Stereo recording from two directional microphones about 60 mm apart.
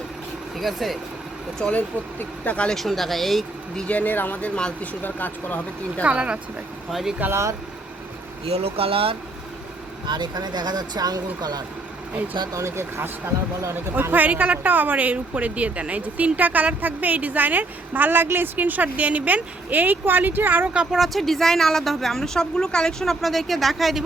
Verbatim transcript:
ঠিক আছে। তো চলের প্রত্যেকটা কালেকশন দেখা। এই ডিজাইনের আমাদের মাল্টি সুতার কাজ করা হবে, তিনটা কালার আছে, দেখেন খয়েরি কালার, ইয়েলো কালার, আর এখানে দেখা যাচ্ছে আঙ্গুর কালার, অর্থাৎ অনেকে ঘাস কালার বলে, অনেকে ওই খয়েরি কালারটাও আবার এর উপরে দিয়ে দেন। এই যে তিনটা কালার থাকবে এই ডিজাইনের, ভালো লাগলে স্ক্রিনশট দিয়ে নেবেন। এই কোয়ালিটির আরও কাপড় আছে, ডিজাইন আলাদা হবে। আমরা সবগুলো কালেকশন আপনাদেরকে দেখাই দিব।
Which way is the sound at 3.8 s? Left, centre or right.
Left.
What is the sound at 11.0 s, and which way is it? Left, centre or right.
Speech, right.